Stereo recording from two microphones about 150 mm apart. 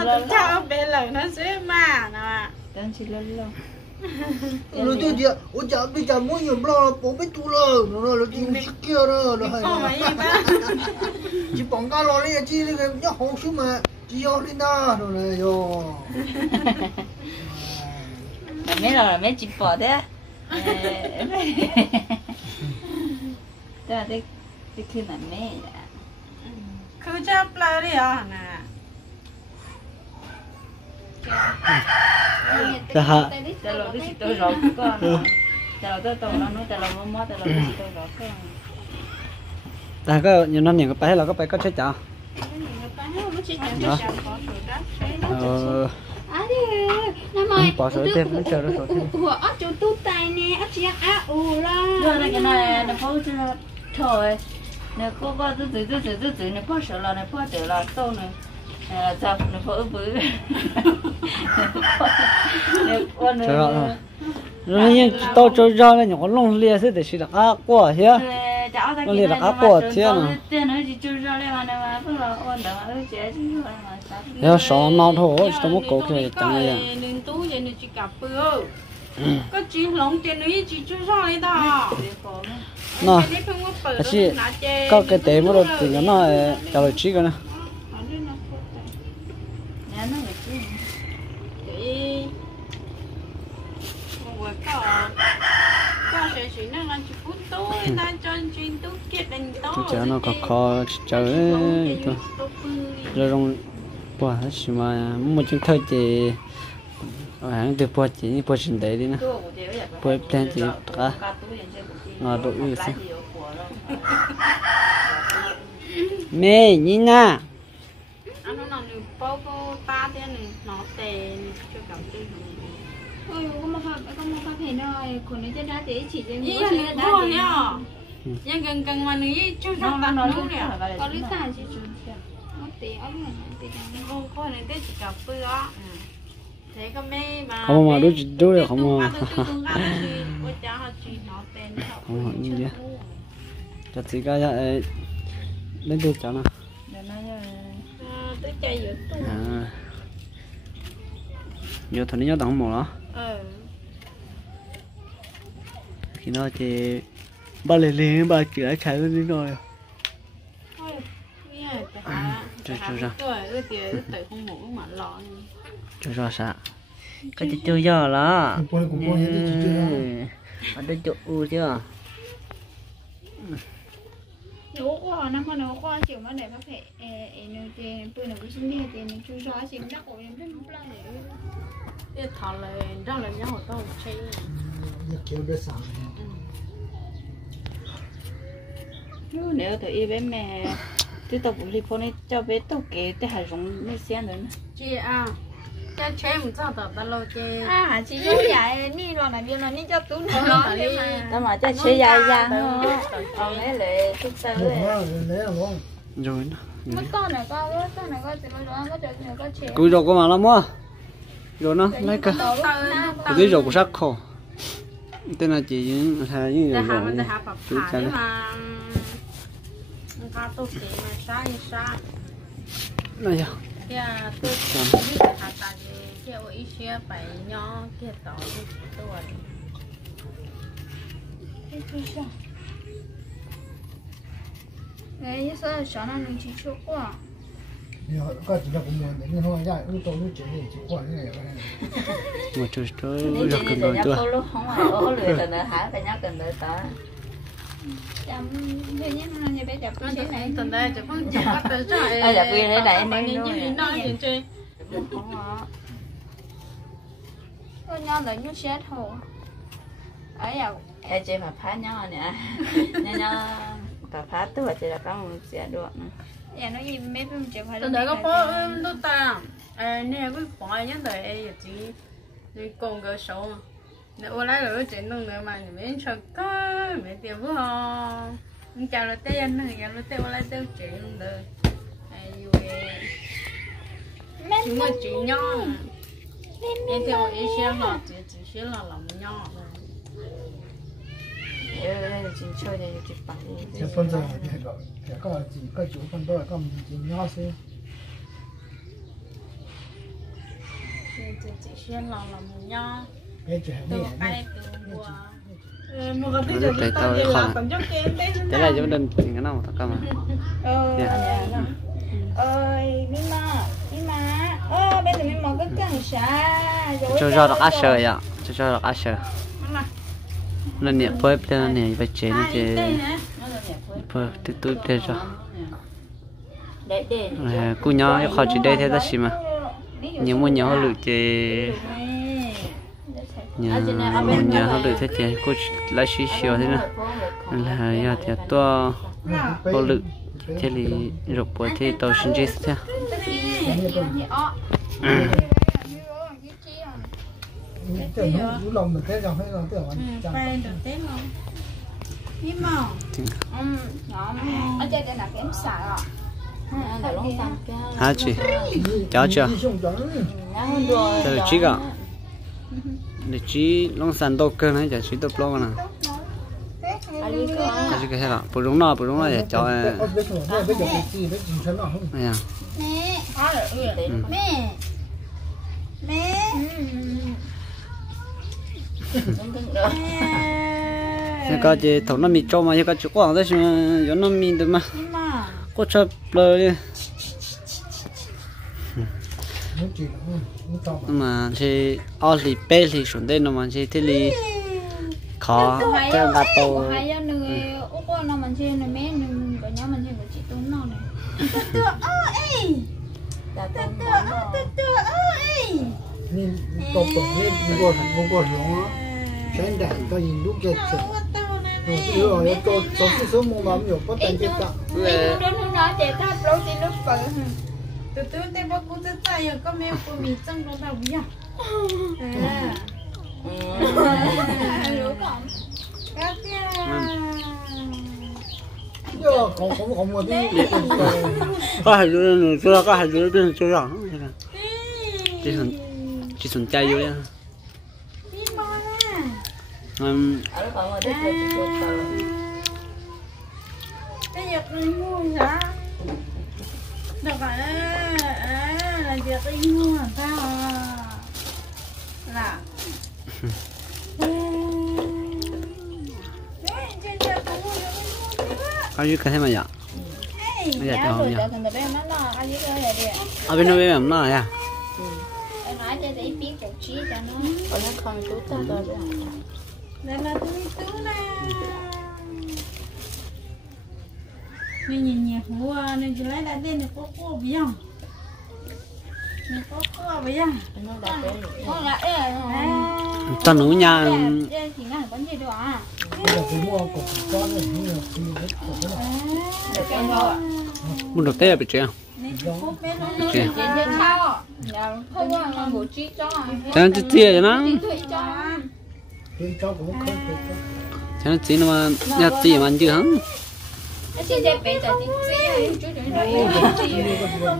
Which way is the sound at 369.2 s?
10° left (ahead or behind).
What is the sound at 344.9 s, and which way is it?
Speech, centre (ahead or behind).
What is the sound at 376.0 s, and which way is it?
Speech, 20° right (ahead or behind).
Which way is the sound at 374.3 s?
25° right (ahead or behind).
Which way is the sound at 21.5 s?
10° left (ahead or behind).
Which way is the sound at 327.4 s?
Centre (ahead or behind).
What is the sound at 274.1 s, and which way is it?
A woman's voice, 20° right (ahead or behind).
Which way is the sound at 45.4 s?
Centre (ahead or behind).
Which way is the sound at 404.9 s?
25° right (ahead or behind).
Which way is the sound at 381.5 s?
15° left (ahead or behind).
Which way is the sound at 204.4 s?
20° left (ahead or behind).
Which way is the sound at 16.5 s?
30° left (ahead or behind).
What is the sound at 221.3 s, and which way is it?
Speech, 20° right (ahead or behind).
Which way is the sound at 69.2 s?
Centre (ahead or behind).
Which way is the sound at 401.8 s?
20° right (ahead or behind).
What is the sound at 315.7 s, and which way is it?
A child's voice, 45° right (ahead or behind).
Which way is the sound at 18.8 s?
30° left (ahead or behind).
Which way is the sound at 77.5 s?
30° right (ahead or behind).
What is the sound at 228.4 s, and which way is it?
Speech, 5° left (ahead or behind).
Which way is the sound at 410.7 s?
35° right (ahead or behind).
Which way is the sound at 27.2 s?
15° right (ahead or behind).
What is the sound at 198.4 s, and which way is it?
A woman's voice, 55° right (ahead or behind).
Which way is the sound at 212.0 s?
Centre (ahead or behind).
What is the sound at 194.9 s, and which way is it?
A woman's voice, 20° right (ahead or behind).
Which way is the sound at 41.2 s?
15° right (ahead or behind).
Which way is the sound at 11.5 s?
10° right (ahead or behind).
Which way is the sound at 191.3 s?
45° left (ahead or behind).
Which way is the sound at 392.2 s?
Centre (ahead or behind).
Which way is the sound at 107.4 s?
Centre (ahead or behind).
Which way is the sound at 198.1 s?
20° right (ahead or behind).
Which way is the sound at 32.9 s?
Centre (ahead or behind).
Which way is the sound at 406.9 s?
30° right (ahead or behind).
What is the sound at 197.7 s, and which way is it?
A child's voice, 40° right (ahead or behind).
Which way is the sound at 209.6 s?
Centre (ahead or behind).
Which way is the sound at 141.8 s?
5° left (ahead or behind).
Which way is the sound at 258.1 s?
30° right (ahead or behind).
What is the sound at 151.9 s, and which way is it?
Speech, centre (ahead or behind).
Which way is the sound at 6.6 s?
20° right (ahead or behind).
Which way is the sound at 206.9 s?
20° right (ahead or behind).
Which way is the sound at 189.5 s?
55° left (ahead or behind).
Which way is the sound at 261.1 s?
30° left (ahead or behind).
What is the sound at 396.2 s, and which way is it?
A child's voice, 15° right (ahead or behind).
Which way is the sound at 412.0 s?
30° right (ahead or behind).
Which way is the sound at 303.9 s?
30° right (ahead or behind).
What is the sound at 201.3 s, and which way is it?
Speech, 30° left (ahead or behind).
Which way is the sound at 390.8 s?
5° left (ahead or behind).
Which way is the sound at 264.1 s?
20° left (ahead or behind).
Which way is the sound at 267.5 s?
40° right (ahead or behind).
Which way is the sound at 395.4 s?
5° left (ahead or behind).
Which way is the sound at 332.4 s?
5° right (ahead or behind).